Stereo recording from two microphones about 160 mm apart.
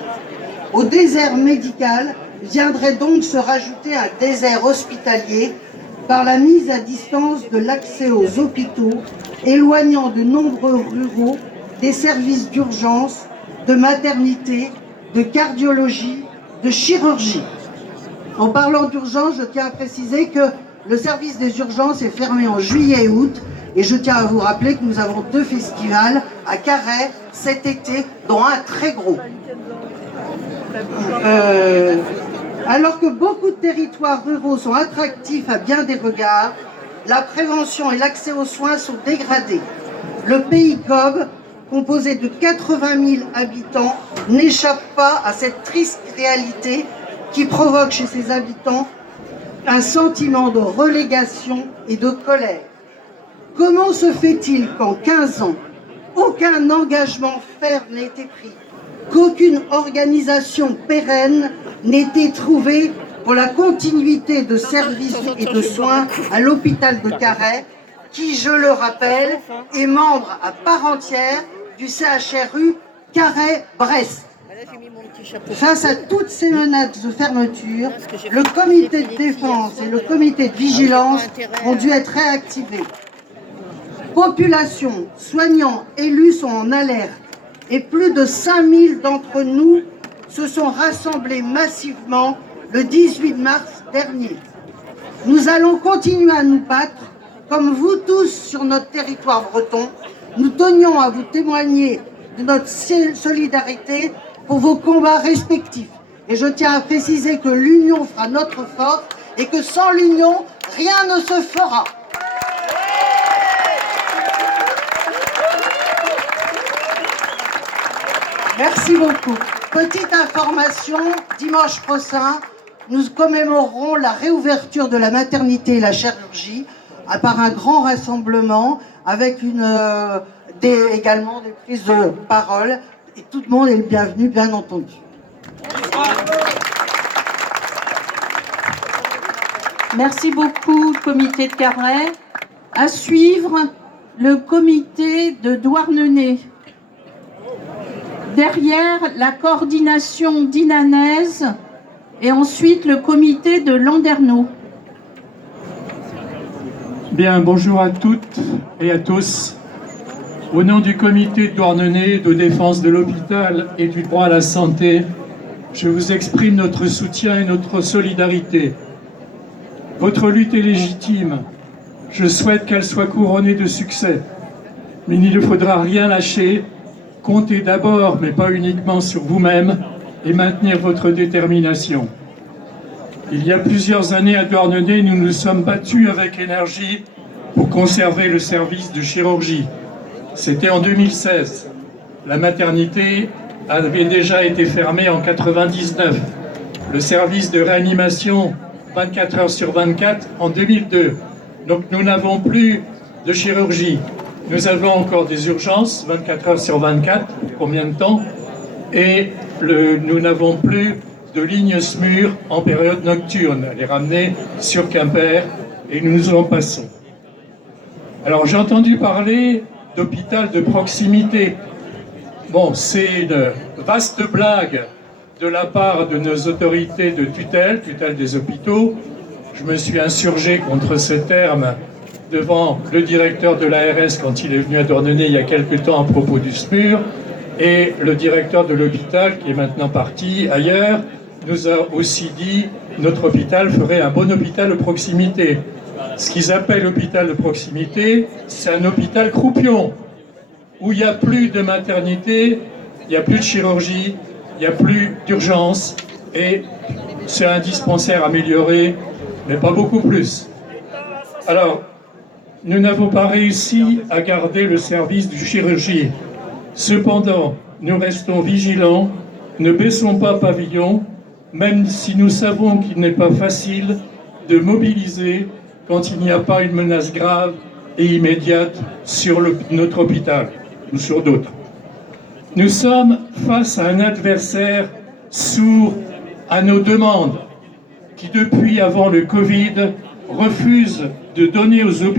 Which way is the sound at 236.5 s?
40° left (ahead or behind).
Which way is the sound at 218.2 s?
40° left (ahead or behind).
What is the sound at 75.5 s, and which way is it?
A woman's voice, 40° left (ahead or behind).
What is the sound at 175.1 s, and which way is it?
A man's voice, 40° left (ahead or behind).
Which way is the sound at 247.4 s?
40° left (ahead or behind).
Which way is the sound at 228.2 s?
35° left (ahead or behind).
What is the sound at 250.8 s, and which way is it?
A man's voice, 35° left (ahead or behind).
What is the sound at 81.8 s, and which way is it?
A woman's voice, 35° left (ahead or behind).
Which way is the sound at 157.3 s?
35° left (ahead or behind).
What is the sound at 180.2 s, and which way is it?
A man's voice, 40° left (ahead or behind).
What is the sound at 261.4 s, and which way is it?
A man's voice, 40° left (ahead or behind).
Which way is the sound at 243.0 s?
40° left (ahead or behind).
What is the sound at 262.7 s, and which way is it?
A man's voice, 40° left (ahead or behind).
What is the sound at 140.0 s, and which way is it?
Speech, 35° left (ahead or behind).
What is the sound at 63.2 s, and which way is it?
A man's voice, 35° left (ahead or behind).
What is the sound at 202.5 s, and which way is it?
A man's voice, 40° left (ahead or behind).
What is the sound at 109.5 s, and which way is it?
A woman's voice, 30° left (ahead or behind).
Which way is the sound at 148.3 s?
35° left (ahead or behind).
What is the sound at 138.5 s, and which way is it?
Applause, 20° right (ahead or behind).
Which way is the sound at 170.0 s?
40° left (ahead or behind).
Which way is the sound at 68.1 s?
35° left (ahead or behind).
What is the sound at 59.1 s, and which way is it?
A man's voice, 45° left (ahead or behind).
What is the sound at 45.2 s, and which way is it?
A woman's voice, 55° left (ahead or behind).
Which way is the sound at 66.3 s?
40° left (ahead or behind).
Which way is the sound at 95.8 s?
35° left (ahead or behind).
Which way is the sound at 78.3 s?
40° left (ahead or behind).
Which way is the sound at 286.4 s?
45° left (ahead or behind).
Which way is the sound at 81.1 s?
60° left (ahead or behind).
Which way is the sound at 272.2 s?
40° left (ahead or behind).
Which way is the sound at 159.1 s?
35° left (ahead or behind).